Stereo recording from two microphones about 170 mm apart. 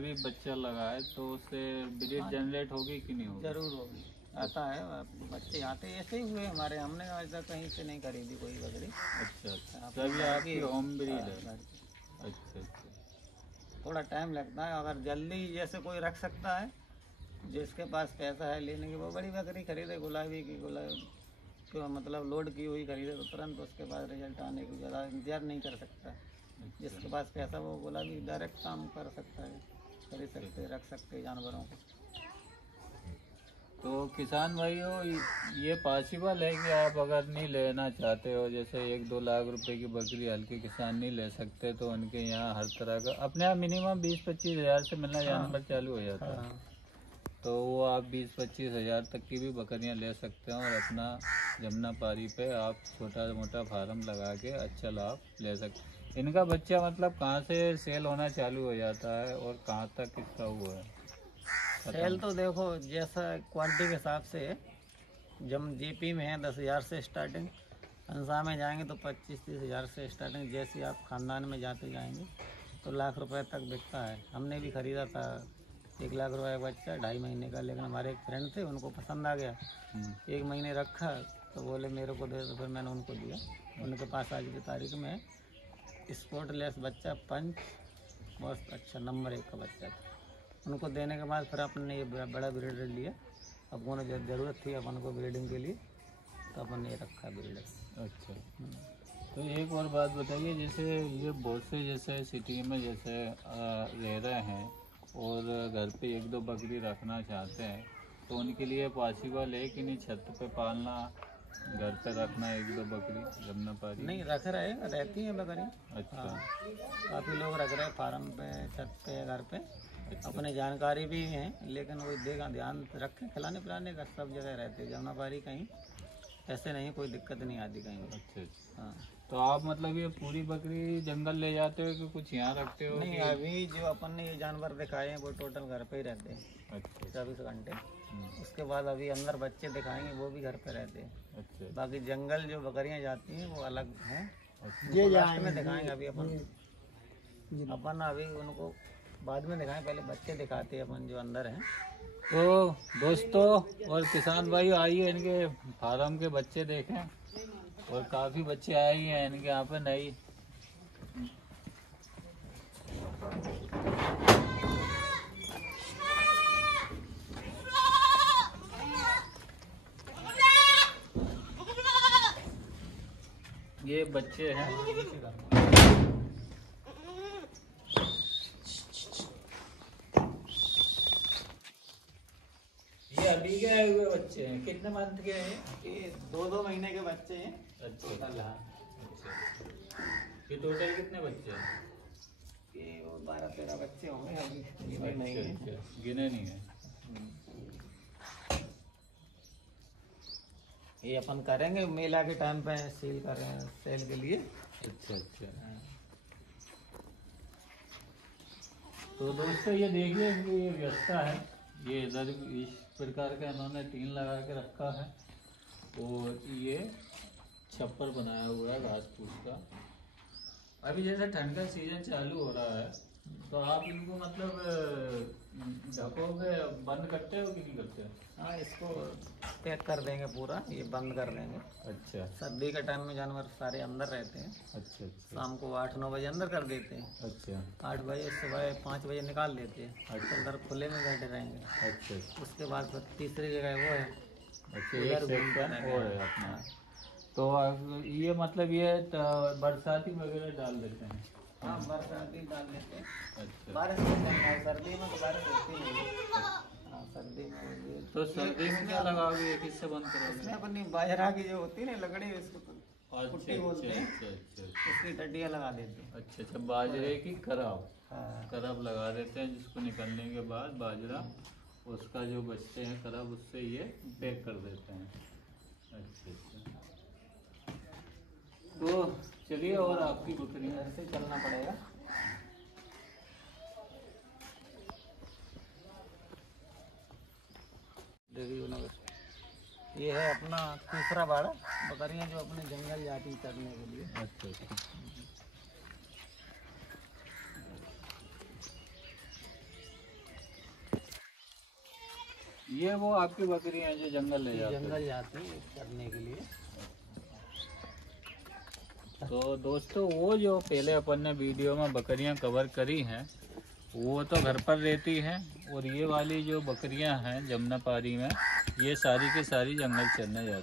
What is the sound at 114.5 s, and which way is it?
Speech, centre (ahead or behind).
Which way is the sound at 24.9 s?
Centre (ahead or behind).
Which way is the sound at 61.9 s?
5° left (ahead or behind).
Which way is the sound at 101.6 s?
20° right (ahead or behind).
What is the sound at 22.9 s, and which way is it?
Bird, centre (ahead or behind).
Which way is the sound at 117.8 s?
Centre (ahead or behind).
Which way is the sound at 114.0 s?
Centre (ahead or behind).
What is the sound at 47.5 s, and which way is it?
Speech, 15° right (ahead or behind).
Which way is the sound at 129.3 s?
20° right (ahead or behind).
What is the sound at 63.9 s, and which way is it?
Speech, 5° left (ahead or behind).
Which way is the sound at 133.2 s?
30° right (ahead or behind).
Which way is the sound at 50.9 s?
20° right (ahead or behind).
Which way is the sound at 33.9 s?
15° right (ahead or behind).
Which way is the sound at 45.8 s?
15° right (ahead or behind).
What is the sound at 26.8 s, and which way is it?
Speech, centre (ahead or behind).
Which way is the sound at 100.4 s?
60° right (ahead or behind).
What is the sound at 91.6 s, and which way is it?
Speech, 5° left (ahead or behind).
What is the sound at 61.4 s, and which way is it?
Crow, 15° left (ahead or behind).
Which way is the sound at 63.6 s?
15° left (ahead or behind).